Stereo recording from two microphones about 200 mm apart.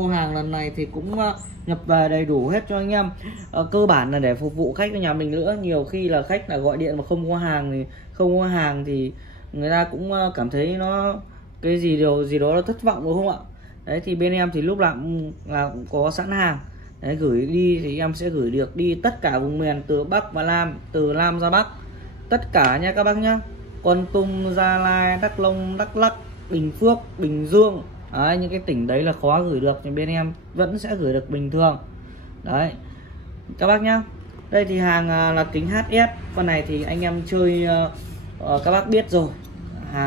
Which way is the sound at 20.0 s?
50° right (ahead or behind).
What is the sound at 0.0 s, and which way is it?
Speech, 40° right (ahead or behind).